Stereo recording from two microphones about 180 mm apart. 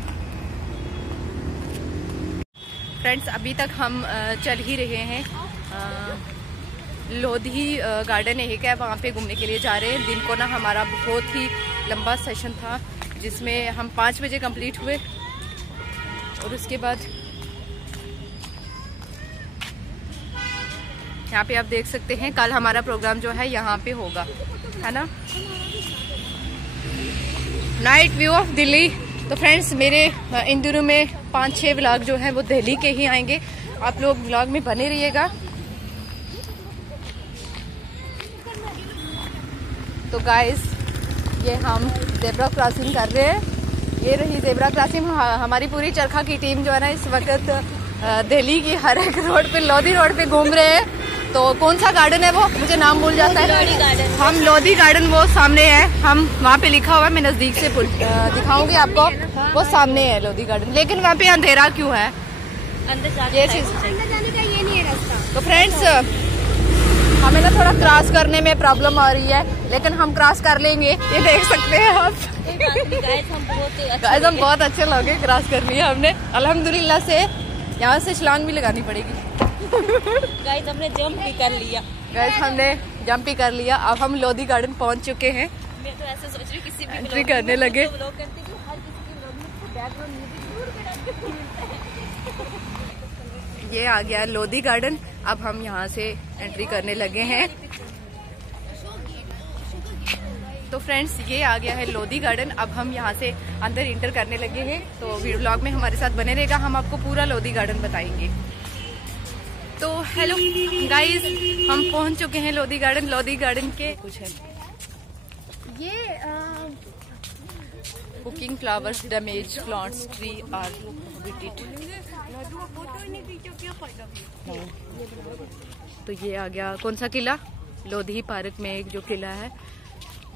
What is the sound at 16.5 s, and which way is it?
Speech, centre (ahead or behind).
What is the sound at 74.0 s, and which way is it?
Speech, 5° left (ahead or behind).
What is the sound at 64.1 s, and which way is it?
Vehicle, 60° right (ahead or behind).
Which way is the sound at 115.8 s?
75° left (ahead or behind).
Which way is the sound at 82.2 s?
15° right (ahead or behind).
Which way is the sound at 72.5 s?
60° left (ahead or behind).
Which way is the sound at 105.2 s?
Centre (ahead or behind).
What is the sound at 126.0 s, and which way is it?
Speech, 5° left (ahead or behind).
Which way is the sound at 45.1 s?
Centre (ahead or behind).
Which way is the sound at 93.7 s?
10° left (ahead or behind).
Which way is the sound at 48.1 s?
Centre (ahead or behind).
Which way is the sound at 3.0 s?
5° left (ahead or behind).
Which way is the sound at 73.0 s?
40° left (ahead or behind).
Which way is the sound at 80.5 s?
30° left (ahead or behind).